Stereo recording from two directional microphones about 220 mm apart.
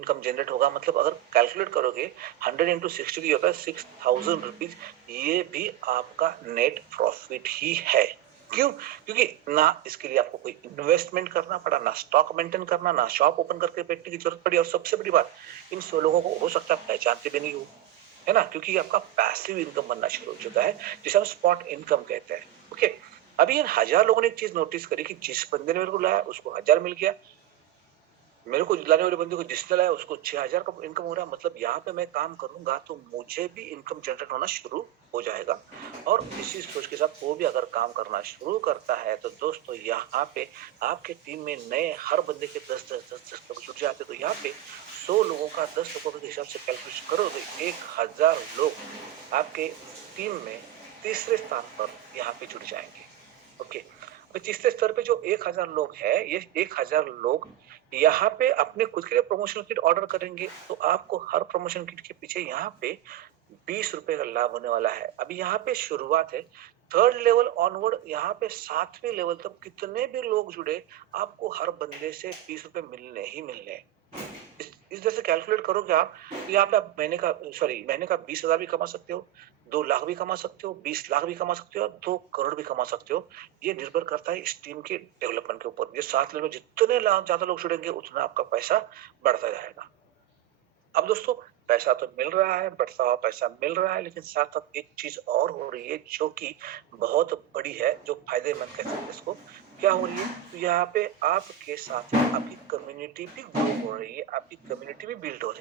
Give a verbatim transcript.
Income generate होगा, मतलब अगर कैलकुलेट करोगे हंड्रेड इंटू सिक्सटी की होता है सिक्स थाउजेंड रुपीज, ये भी आपका नेट प्रॉफिट ही है। क्यों? क्योंकि ना इसके लिए आपको कोई इन्वेस्टमेंट करना पड़ा, ना स्टॉक मेंटेन करना, ना शॉप ओपन करके बैठने की जरूरत पड़ी, और सबसे बड़ी बात इन सौ लोगों को हो सकता है पहचानते भी नहीं हो, है ना, क्योंकि आपका पैसिव इनकम बनना शुरू हो चुका है, जिसे हम स्पॉट इनकम कहते हैं। ओके, अभी इन हजार लोगों ने एक चीज नोटिस करी कि जिस बंदे ने मेरे को लाया उसको हजार मिल गया, मेरे को लाने वाले बंदे को जिसने लाया उसको छह हजार का इनकम हो रहा है, मतलब यहाँ पे मैं काम करूंगा तो मुझे भी इनकम जनरेट होना शुरू हो जाएगा। और इसी सोच के साथ वो भी अगर काम करना शुरू करता है तो दोस्तों यहाँ पे आपके टीम में नए हर बंदे के दस दस दस दस लोग जुड़ जाते, तो यहाँ पे सौ लोगों का दस लोगों के हिसाब से कैलकुलेट करो तो एक हजार लोग आपके टीम में तीसरे स्थान पर यहाँ पे जुड़ जाएंगे। ओके, तो तीसरे स्तर पे जो एक हजार लोग है, ये एक हजार लोग यहाँ पे अपने खुद के लिए प्रमोशनल किट ऑर्डर करेंगे, तो आपको हर प्रमोशन किट के पीछे यहाँ पे बीस रुपए का लाभ होने वाला है। अभी यहाँ पे शुरुआत है, थर्ड लेवल ऑनवर्ड यहाँ पे सातवें लेवल तक कितने भी लोग जुड़े आपको हर बंदे से बीस रुपए मिलने ही मिलने। इस, इस तरह से कैलकुलेट करोगे आप, तो यहाँ पे आप महीने का सॉरी महीने का बीस हजार भी कमा सकते हो, दो लाख भी कमा सकते हो, बीस लाख भी कमा सकते हो, और दो करोड़ भी कमा सकते हो। ये निर्भर करता है इस टीम के डेवलपमेंट के ऊपर। ये सात लेवल में जितने ज्यादा लोग जुड़ेंगे उतना आपका पैसा बढ़ता जाएगा। अब दोस्तों पैसा तो मिल रहा है, बढ़ता हुआ पैसा मिल रहा है, लेकिन साथ साथ एक चीज और हो रही है जो कि बहुत बड़ी है, जो फायदेमंद कह सकते हैं इसको। क्या हो रही है? तो यहाँ पे आपके साथ आपकी कम्युनिटी भी ग्रो हो रही है, आपकी कम्युनिटी भी बिल्ड हो रही है।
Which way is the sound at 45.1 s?
45° right (ahead or behind).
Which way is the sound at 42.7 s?
45° right (ahead or behind).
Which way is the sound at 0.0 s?
40° right (ahead or behind).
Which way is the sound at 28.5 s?
40° right (ahead or behind).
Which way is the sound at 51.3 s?
40° right (ahead or behind).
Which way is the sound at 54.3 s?
40° right (ahead or behind).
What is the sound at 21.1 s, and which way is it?
A man's voice, 40° right (ahead or behind).